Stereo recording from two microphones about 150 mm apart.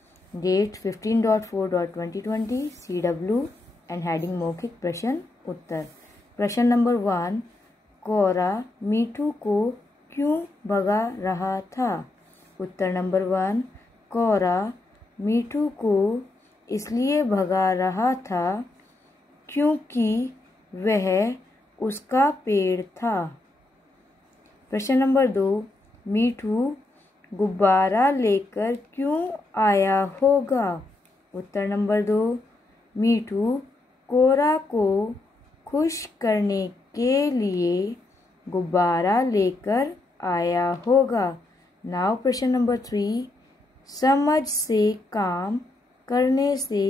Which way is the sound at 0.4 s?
25° left (ahead or behind).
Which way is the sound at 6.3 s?
20° left (ahead or behind).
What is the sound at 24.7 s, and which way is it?
A woman's voice, 20° left (ahead or behind).